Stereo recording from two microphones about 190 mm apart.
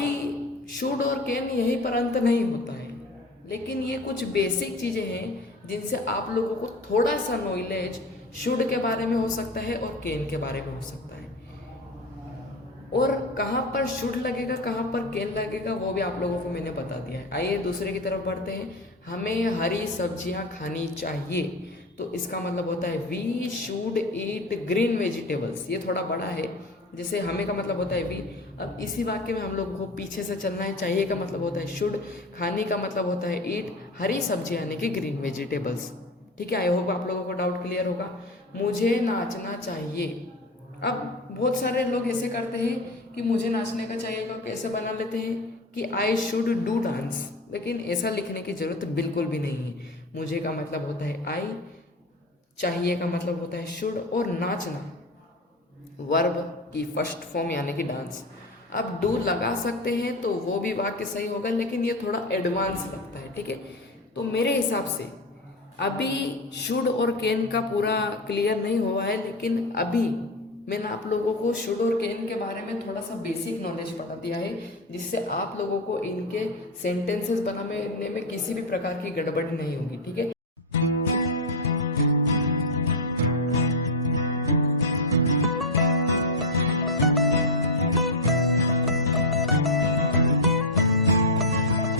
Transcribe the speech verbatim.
Should और can यहीं पर अंत नहीं होता है, लेकिन ये कुछ बेसिक चीज़ें हैं जिनसे आप लोगों को थोड़ा सा नॉलेज शुड के बारे में हो सकता है और कैन के बारे में हो सकता है। और कहाँ पर शुड लगेगा, कहाँ पर कैन लगेगा, वो भी आप लोगों को मैंने बता दिया है। आइए दूसरे की तरफ बढ़ते हैं। हमें हरी सब्जियां खानी चाहिए, तो इसका मतलब होता है we should eat green vegetables. ये थोड़ा बड़ा है, जैसे हमें का मतलब होता है वी। अब इसी वाक्य में हम लोग को पीछे से चलना है। चाहिए का मतलब होता है शुड, खाने का मतलब होता है ईट, हरी सब्जी यानी कि ग्रीन वेजिटेबल्स। ठीक है, आई होप आप लोगों को डाउट क्लियर होगा। मुझे नाचना चाहिए। अब बहुत सारे लोग ऐसे करते हैं कि मुझे नाचने का चाहिए को कैसे बना लेते हैं कि आई शुड डू डांस, लेकिन ऐसा लिखने की जरूरत बिल्कुल भी नहीं है। मुझे का मतलब होता है आई, चाहिए का मतलब होता है शुड, और नाचना वर्ब की फर्स्ट फॉर्म यानी कि डांस। अब डू लगा सकते हैं तो वो भी वाक्य सही होगा, लेकिन ये थोड़ा एडवांस लगता है। ठीक है, तो मेरे हिसाब से अभी शुड और कैन का पूरा क्लियर नहीं हुआ है, लेकिन अभी मैंने आप लोगों को शुड और कैन के बारे में थोड़ा सा बेसिक नॉलेज बता दिया है, जिससे आप लोगों को इनके सेंटेंसेस बनाने में किसी भी प्रकार की गड़बड़ी नहीं होगी। ठीक है,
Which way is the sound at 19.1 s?
50° left (ahead or behind).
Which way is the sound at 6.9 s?
55° left (ahead or behind).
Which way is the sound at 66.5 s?
60° left (ahead or behind).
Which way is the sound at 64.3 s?
60° left (ahead or behind).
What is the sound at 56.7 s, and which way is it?
Speech, 55° left (ahead or behind).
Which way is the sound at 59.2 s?
55° left (ahead or behind).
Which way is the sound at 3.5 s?
55° left (ahead or behind).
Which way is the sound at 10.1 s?
55° left (ahead or behind).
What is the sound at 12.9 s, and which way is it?
A woman's voice, 50° left (ahead or behind).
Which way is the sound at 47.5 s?
55° left (ahead or behind).